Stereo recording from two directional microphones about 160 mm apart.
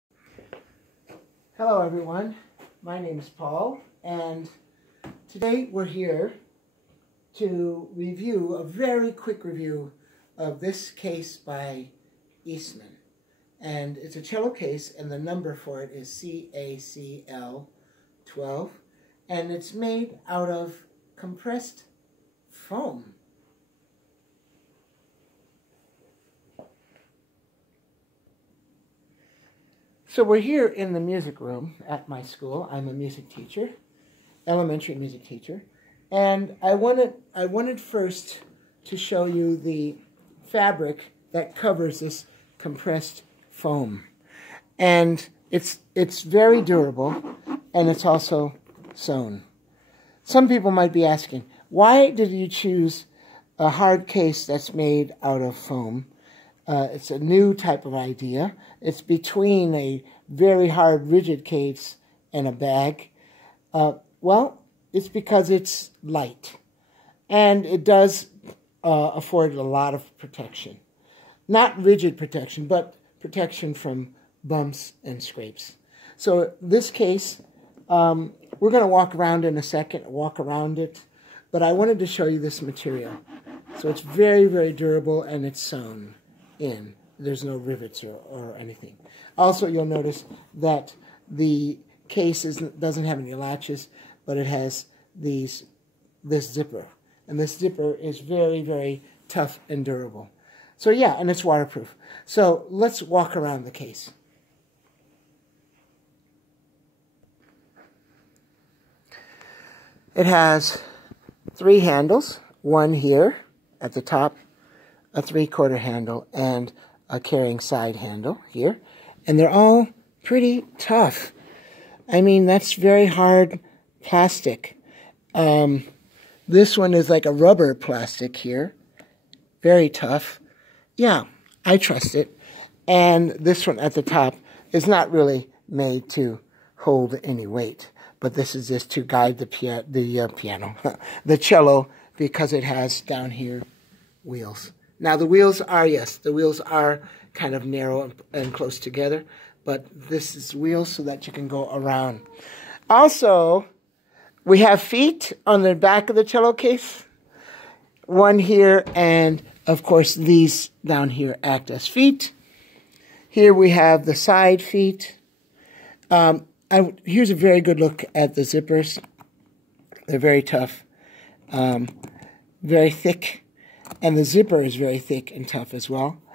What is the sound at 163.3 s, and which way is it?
Speech, 70° left (ahead or behind).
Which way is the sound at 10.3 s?
25° left (ahead or behind).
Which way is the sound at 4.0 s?
25° left (ahead or behind).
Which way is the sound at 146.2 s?
40° right (ahead or behind).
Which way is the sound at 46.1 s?
25° left (ahead or behind).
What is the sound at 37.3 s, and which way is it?
Speech, 40° left (ahead or behind).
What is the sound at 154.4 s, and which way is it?
Speech, 50° left (ahead or behind).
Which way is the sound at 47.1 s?
15° left (ahead or behind).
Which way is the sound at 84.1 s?
35° left (ahead or behind).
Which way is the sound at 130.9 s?
45° left (ahead or behind).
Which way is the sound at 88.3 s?
30° left (ahead or behind).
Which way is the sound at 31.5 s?
30° left (ahead or behind).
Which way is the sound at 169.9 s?
50° left (ahead or behind).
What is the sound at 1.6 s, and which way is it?
Speech, 20° left (ahead or behind).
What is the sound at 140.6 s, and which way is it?
Speech, 45° left (ahead or behind).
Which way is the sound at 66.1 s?
35° left (ahead or behind).